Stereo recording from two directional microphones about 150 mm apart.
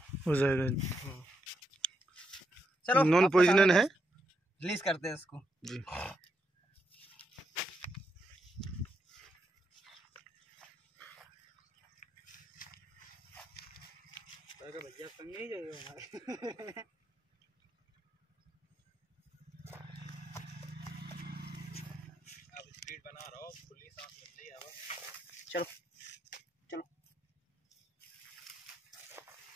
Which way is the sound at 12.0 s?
65° left (ahead or behind).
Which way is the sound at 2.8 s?
10° left (ahead or behind).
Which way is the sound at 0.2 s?
10° left (ahead or behind).